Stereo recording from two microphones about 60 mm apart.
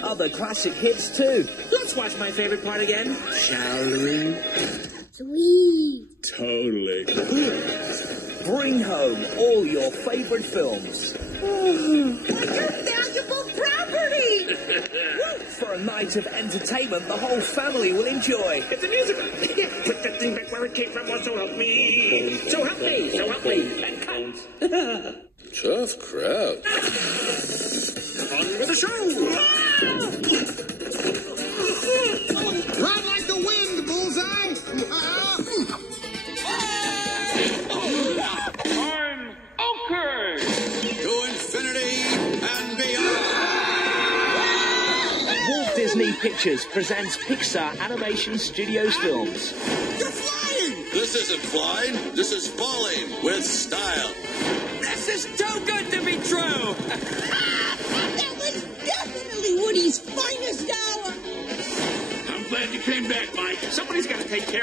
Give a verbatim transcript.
other classic hits too. Let's watch my favorite part again, shall we? Sweet. Totally. Bring home all your favorite films. Like your valuable property! For a night of entertainment the whole family will enjoy. It's a musical. Put that thing back where it came from, or so help me. So help me, so help me. And cut. Tough crowd. On with the show! Ride like the wind, Bullseye! I'm okay! To infinity and beyond! Walt Disney Pictures presents Pixar Animation Studios films. You're flying! This isn't flying, this is falling with style. This is too good to be true! That was definitely Woody's finest hour! I'm glad you came back, Mike. Somebody's got to take care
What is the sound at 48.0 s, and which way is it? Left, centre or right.
Speech, centre.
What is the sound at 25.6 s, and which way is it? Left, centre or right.
Speech, left.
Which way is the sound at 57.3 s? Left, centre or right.
Centre.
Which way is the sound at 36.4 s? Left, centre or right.
Centre.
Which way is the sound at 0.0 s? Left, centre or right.
Left.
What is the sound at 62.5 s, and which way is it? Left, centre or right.
Speech, centre.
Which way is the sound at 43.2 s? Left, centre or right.
Centre.